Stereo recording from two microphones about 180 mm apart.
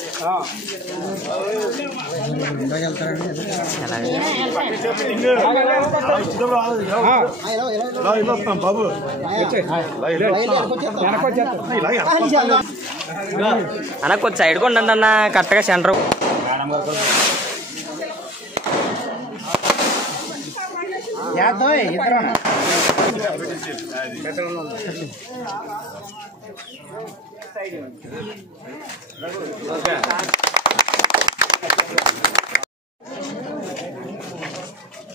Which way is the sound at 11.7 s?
15° right (ahead or behind).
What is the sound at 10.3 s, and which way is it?
Speech, 30° right (ahead or behind).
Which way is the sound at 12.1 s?
35° right (ahead or behind).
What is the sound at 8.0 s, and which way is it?
Speech, 10° right (ahead or behind).